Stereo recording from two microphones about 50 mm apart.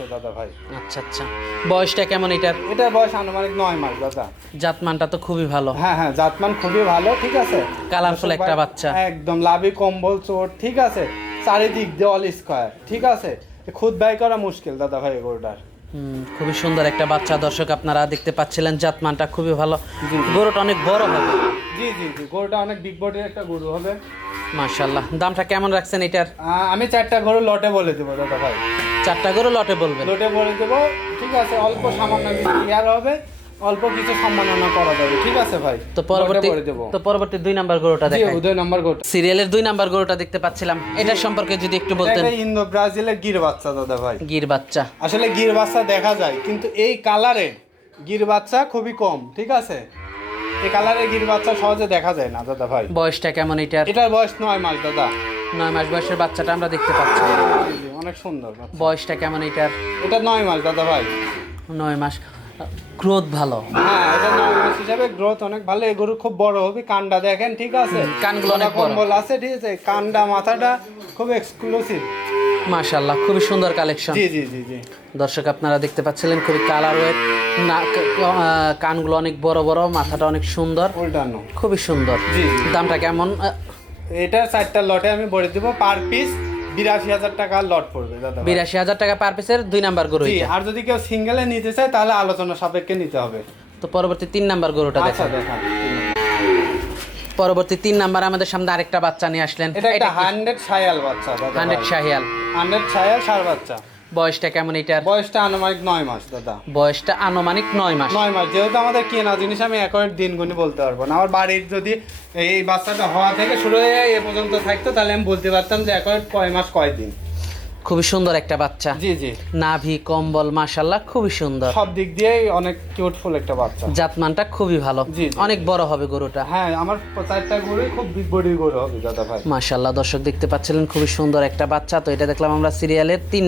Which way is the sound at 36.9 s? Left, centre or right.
Right.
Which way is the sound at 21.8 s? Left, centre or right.
Right.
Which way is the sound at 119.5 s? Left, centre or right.
Centre.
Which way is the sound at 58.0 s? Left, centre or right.
Centre.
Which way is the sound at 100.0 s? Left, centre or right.
Centre.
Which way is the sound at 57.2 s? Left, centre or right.
Right.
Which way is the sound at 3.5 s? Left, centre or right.
Right.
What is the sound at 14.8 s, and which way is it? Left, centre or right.
A man's voice, right.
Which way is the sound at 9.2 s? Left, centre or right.
Left.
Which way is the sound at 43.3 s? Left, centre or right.
Right.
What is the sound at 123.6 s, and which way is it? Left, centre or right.
Speech, centre.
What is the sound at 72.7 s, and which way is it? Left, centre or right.
Speech, centre.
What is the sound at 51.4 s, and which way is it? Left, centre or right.
Speech, centre.